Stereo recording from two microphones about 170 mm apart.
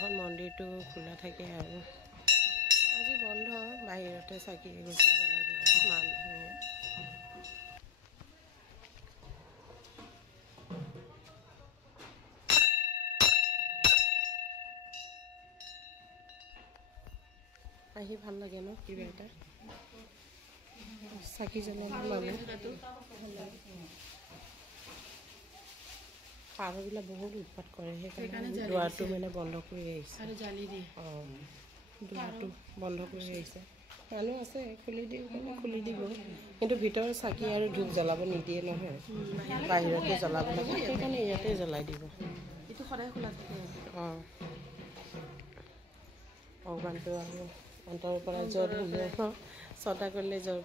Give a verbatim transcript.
এখন মন্দিৰটো খোলা থাকে আৰু আজি বন্ধ বাহিৰতে চাকি এগছি জ্বলাই দিব মানুহে আহি ভাল লাগে ন কিবা এটা চাকি জ্বলালে মানে পাৰবিলাক বহুত উৎপাত কৰে সেইকাৰণে দুৱাৰটো মানে বন্ধ কৰি আহিছে আৰু জালি দি অঁ দুৱাৰটো বন্ধ কৰি আহিছে মানুহ আছে খুলি দিওঁ মানে খুলি দিব কিন্তু ভিতৰত চাকি আৰু ধূপ জ্বলাব নিদিয়ে নহয় বাহিৰতে জ্বলাব লাগে সেইকাৰণে ইয়াতে জ্বলাই দিব এইটো সদায় খোলা থাকে অঁ ভগৱানটো আৰু অন্তৰৰ পৰা জ্বৰ হ'লে শ্ৰদ্ধা কৰিলে জ্বৰ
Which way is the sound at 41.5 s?
Centre (ahead or behind).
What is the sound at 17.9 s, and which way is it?
Speech, 20° right (ahead or behind).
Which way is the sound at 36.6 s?
30° right (ahead or behind).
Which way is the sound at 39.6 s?
25° right (ahead or behind).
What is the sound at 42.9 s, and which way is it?
Speech, 30° right (ahead or behind).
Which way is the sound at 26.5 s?
10° right (ahead or behind).